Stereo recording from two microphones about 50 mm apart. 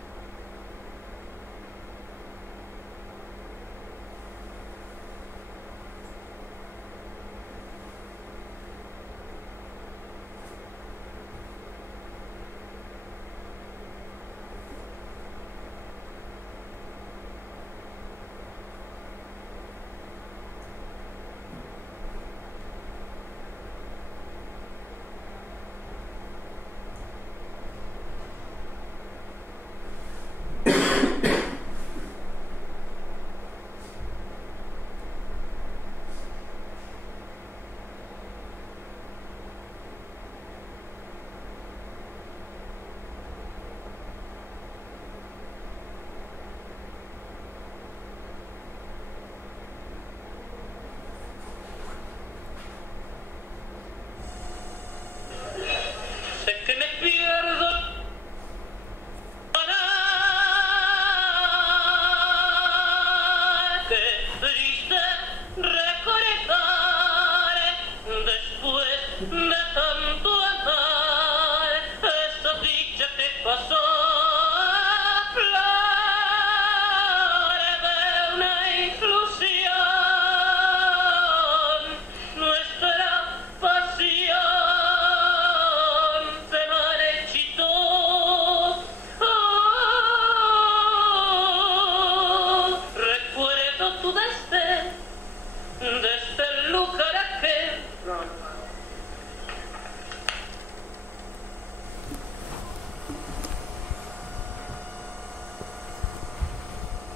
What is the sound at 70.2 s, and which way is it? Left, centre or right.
Music, right.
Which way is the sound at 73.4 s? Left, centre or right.
Right.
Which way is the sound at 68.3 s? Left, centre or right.
Right.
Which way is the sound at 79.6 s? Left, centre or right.
Right.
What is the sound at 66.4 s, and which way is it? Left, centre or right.
Music, right.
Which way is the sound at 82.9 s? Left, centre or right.
Right.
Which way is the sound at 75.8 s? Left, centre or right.
Right.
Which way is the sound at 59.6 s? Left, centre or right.
Right.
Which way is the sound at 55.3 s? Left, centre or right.
Right.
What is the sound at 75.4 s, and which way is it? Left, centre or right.
Female singing, right.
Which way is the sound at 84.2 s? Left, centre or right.
Right.